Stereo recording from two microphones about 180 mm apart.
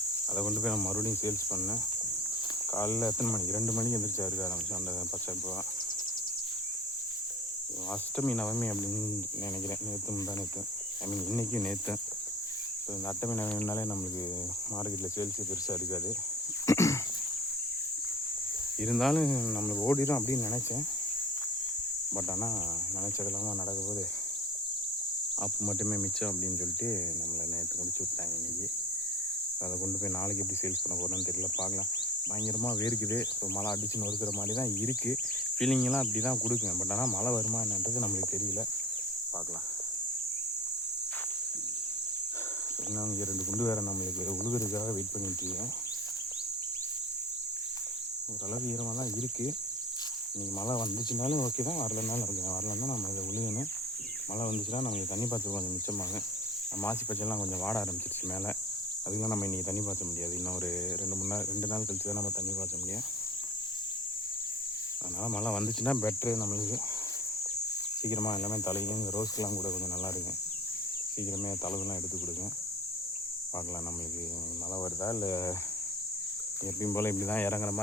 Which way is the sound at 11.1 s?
15° left (ahead or behind).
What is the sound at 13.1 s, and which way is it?
Speech, 15° left (ahead or behind).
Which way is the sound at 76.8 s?
15° left (ahead or behind).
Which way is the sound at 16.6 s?
15° left (ahead or behind).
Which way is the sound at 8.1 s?
5° left (ahead or behind).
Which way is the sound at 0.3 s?
5° left (ahead or behind).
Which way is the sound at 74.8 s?
20° left (ahead or behind).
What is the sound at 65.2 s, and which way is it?
Speech, 5° left (ahead or behind).